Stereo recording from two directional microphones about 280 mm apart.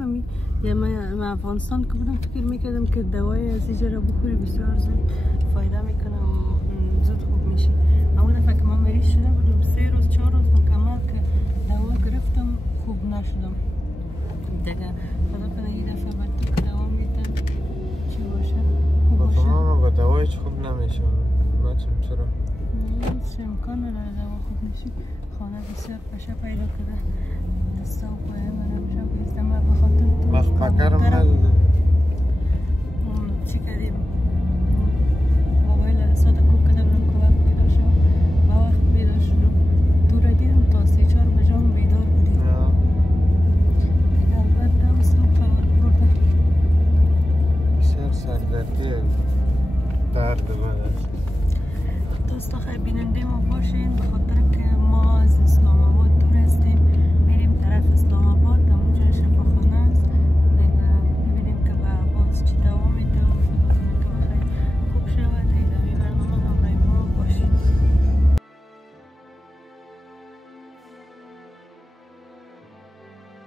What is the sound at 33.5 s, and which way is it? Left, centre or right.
Speech, centre.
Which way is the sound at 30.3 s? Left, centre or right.
Centre.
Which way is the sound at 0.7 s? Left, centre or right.
Centre.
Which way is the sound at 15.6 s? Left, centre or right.
Left.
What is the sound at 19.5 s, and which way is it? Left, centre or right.
Vehicle, centre.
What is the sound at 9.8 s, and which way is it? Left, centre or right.
Speech, centre.